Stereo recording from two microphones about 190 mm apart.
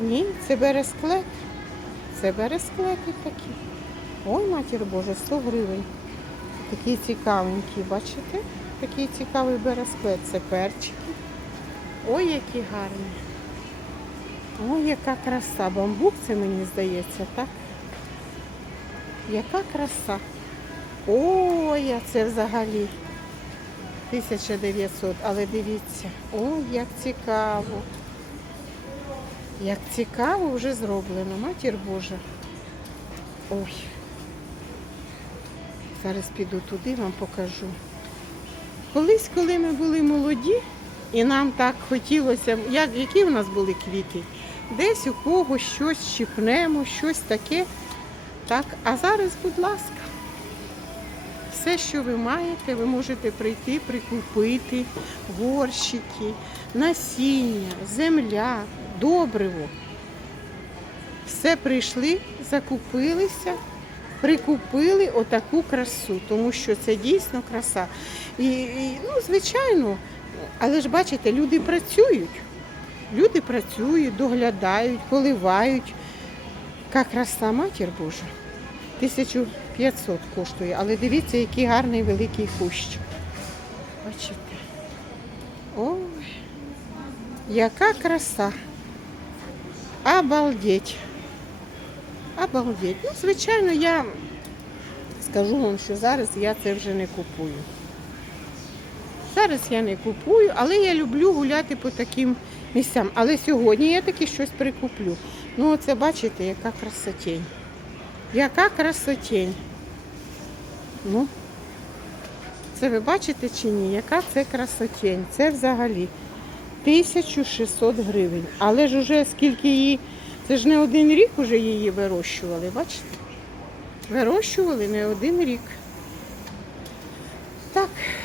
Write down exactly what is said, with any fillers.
Ні, це бересклет. Це бересклети такі. Ой, матір Боже, сто гривень. Такі цікавенькі, бачите? Такий цікавий бересклет. Це перчики. Ой, які гарні. Ой, яка краса. Бамбук це, мені здається, так? Яка краса. Ой, а це взагалі тисяча дев'ятсот. Але дивіться. Ой, як цікаво. Як цікаво вже зроблено. Матір Божа. Ой. Зараз піду туди, вам покажу. Колись, коли ми були молоді, і нам так хотілося, як, які в нас були квіти, десь у когось щось чіпнемо, щось таке. Так, а зараз, будь ласка, все, що ви маєте, ви можете прийти, прикупити горщики, насіння, земля, добриво. Все прийшли, закупилися, прикупили отаку красу, тому що це дійсно краса. І, і ну, звичайно, але ж бачите, люди працюють, люди працюють, доглядають, поливають. Яка краса, матір Божа. тисяча п'ятсот коштує, але дивіться, який гарний великий кущ. Бачите? Ой, яка краса. Обалдеть. Обалдеть. Ну, звичайно, я скажу вам, що зараз я це вже не купую. Зараз я не купую, але я люблю гуляти по таким місцям. Але сьогодні я таки щось прикуплю. Ну, оце бачите, яка красотень. Яка красотень. Ну, це ви бачите чи ні? Яка це красотень. Це взагалі тисяча шістсот гривень. Але ж уже скільки її, це ж не один рік уже її вирощували, бачите? Вирощували не один рік. Так,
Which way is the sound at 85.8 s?
Centre (ahead or behind).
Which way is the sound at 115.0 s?
10° left (ahead or behind).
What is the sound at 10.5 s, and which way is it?
Speech, 10° right (ahead or behind).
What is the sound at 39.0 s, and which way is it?
A woman's voice, centre (ahead or behind).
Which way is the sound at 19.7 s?
5° left (ahead or behind).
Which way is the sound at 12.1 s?
5° right (ahead or behind).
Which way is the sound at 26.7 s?
Centre (ahead or behind).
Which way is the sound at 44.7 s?
Centre (ahead or behind).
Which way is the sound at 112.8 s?
Centre (ahead or behind).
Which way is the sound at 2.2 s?
Centre (ahead or behind).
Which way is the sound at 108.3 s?
5° right (ahead or behind).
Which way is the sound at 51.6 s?
5° left (ahead or behind).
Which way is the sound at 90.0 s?
Centre (ahead or behind).